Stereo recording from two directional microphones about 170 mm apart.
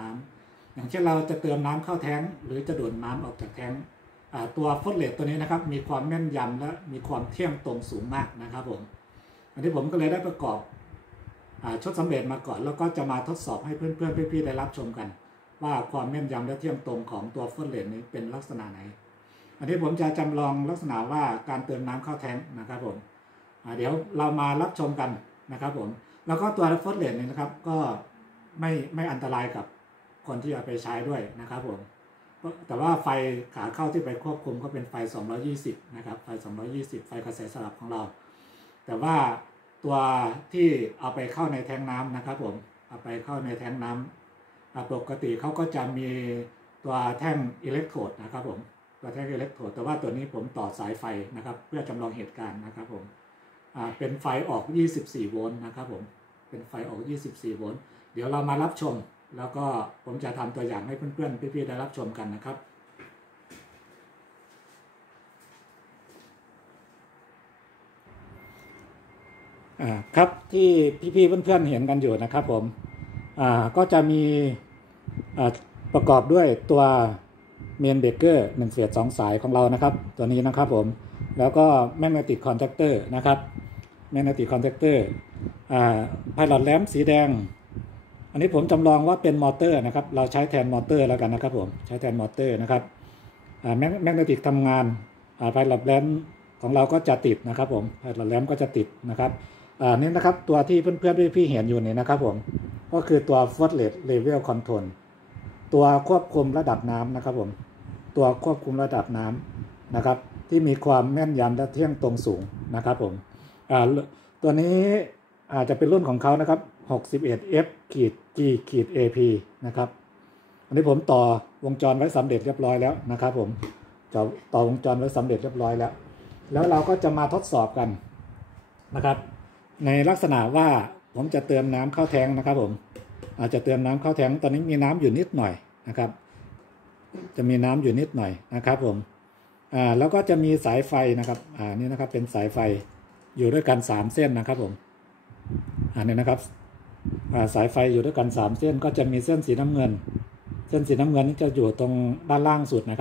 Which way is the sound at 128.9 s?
30° left (ahead or behind).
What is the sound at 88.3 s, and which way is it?
A man's voice, 40° left (ahead or behind).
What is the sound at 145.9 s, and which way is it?
Speech, 50° left (ahead or behind).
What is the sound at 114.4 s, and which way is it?
Speech, 20° left (ahead or behind).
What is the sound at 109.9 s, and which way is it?
Speech, 20° left (ahead or behind).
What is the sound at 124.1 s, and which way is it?
Speech, 20° left (ahead or behind).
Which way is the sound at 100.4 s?
5° left (ahead or behind).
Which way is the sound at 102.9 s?
20° left (ahead or behind).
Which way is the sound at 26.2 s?
Centre (ahead or behind).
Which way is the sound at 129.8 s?
50° left (ahead or behind).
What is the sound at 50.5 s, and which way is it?
Speech, centre (ahead or behind).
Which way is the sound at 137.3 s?
50° left (ahead or behind).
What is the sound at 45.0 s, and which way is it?
Speech, centre (ahead or behind).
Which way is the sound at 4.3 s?
Centre (ahead or behind).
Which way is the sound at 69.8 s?
50° left (ahead or behind).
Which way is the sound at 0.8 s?
Centre (ahead or behind).